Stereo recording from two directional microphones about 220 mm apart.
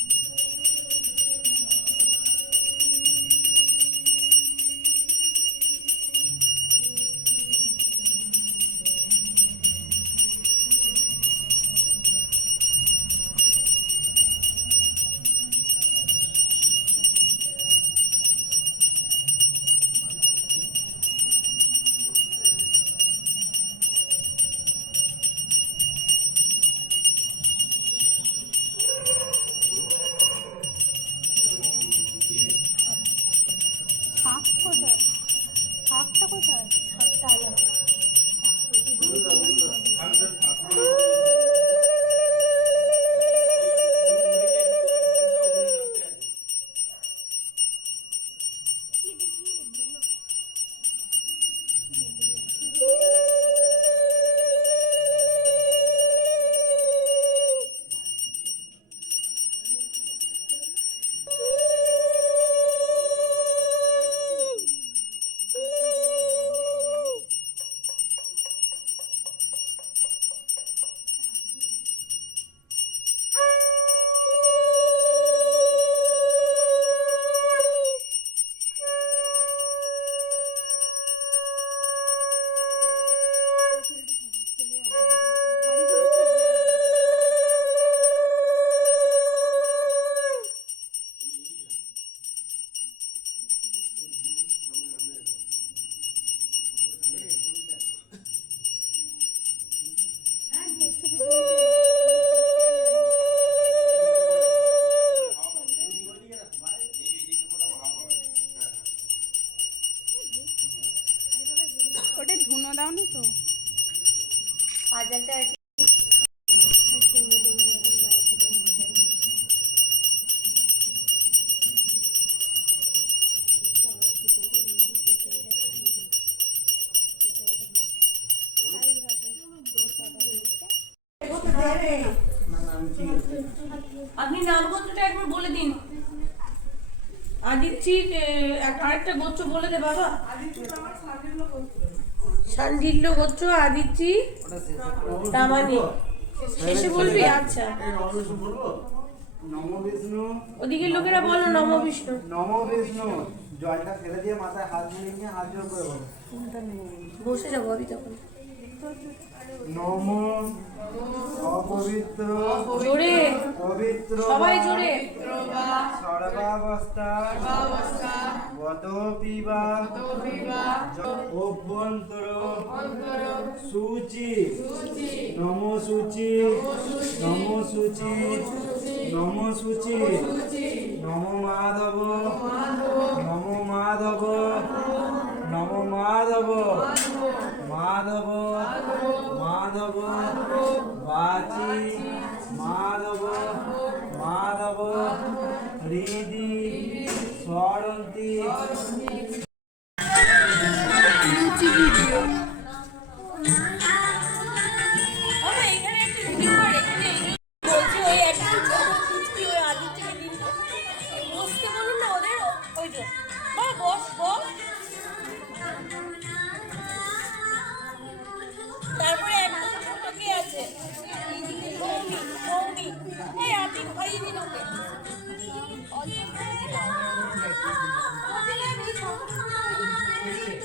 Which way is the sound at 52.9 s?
35° left (ahead or behind).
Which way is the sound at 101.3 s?
15° left (ahead or behind).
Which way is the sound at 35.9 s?
35° left (ahead or behind).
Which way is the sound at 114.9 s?
Centre (ahead or behind).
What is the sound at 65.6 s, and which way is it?
Music, 30° left (ahead or behind).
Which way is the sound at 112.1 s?
15° left (ahead or behind).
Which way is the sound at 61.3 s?
30° left (ahead or behind).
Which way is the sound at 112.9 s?
5° left (ahead or behind).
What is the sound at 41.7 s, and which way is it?
Music, 35° left (ahead or behind).